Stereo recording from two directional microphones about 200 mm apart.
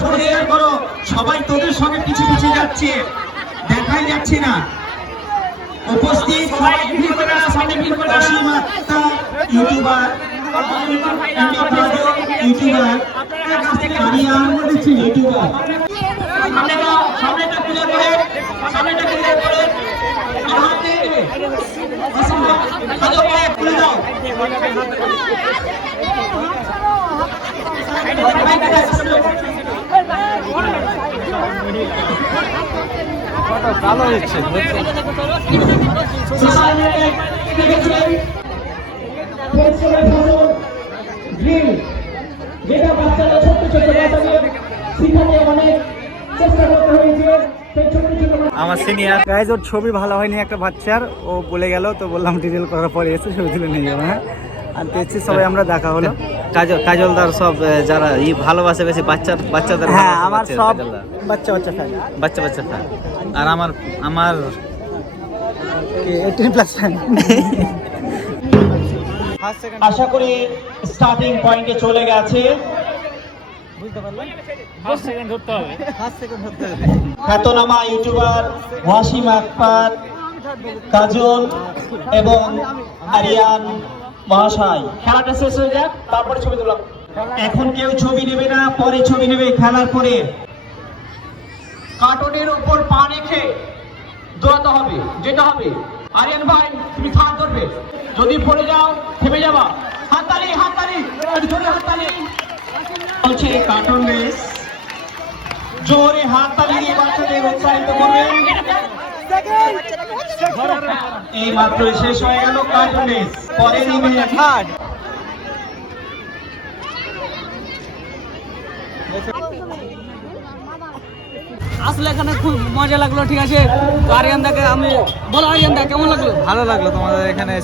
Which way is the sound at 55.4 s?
10° left (ahead or behind).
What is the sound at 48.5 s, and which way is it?
Speech, 5° right (ahead or behind).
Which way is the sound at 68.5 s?
Centre (ahead or behind).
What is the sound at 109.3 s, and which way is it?
Speech, 5° left (ahead or behind).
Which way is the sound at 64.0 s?
Centre (ahead or behind).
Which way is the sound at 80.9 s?
20° left (ahead or behind).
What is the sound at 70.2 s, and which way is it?
A man's voice, centre (ahead or behind).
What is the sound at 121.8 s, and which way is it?
Speech, centre (ahead or behind).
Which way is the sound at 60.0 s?
15° left (ahead or behind).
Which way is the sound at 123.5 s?
25° right (ahead or behind).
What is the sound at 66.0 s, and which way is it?
Speech, 20° left (ahead or behind).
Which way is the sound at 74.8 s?
Centre (ahead or behind).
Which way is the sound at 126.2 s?
Centre (ahead or behind).